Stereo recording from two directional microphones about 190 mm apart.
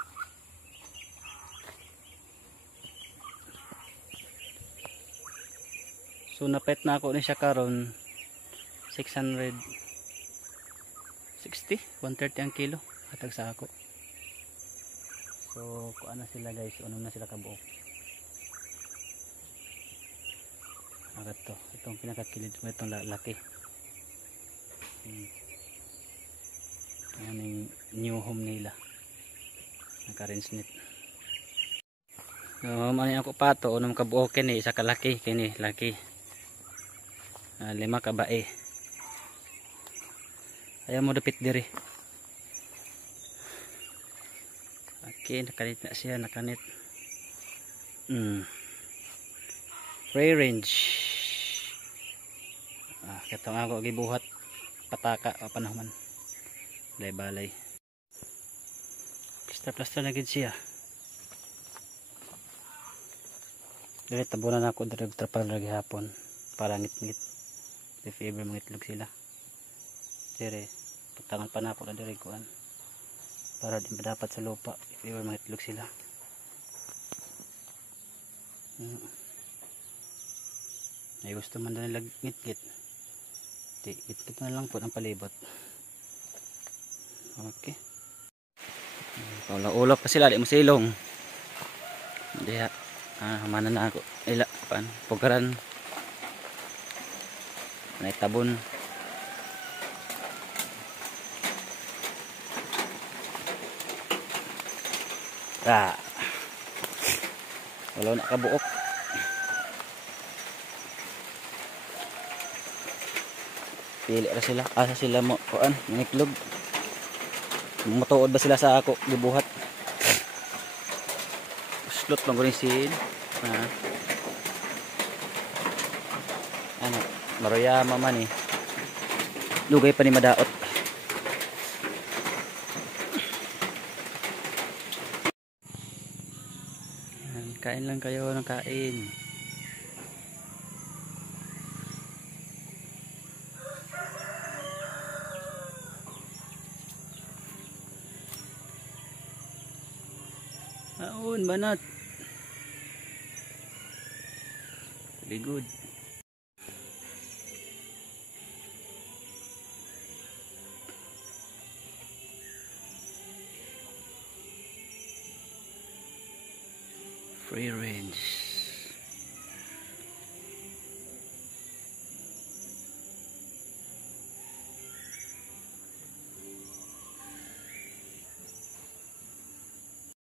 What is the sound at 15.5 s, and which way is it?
Speech, 5° right (ahead or behind).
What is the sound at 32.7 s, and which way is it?
Speech, 10° left (ahead or behind).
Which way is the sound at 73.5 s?
10° left (ahead or behind).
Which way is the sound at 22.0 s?
Centre (ahead or behind).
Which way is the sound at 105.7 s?
5° left (ahead or behind).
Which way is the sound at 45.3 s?
5° left (ahead or behind).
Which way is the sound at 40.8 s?
10° left (ahead or behind).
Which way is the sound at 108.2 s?
10° right (ahead or behind).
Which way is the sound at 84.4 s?
Centre (ahead or behind).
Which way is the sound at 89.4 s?
Centre (ahead or behind).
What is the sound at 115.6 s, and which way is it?
Speech, 15° right (ahead or behind).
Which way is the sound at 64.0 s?
10° left (ahead or behind).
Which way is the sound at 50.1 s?
Centre (ahead or behind).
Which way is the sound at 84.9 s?
10° left (ahead or behind).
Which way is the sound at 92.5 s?
Centre (ahead or behind).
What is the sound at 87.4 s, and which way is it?
Speech, 10° left (ahead or behind).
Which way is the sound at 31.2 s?
60° left (ahead or behind).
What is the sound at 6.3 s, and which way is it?
Speech, 5° right (ahead or behind).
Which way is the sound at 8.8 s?
Centre (ahead or behind).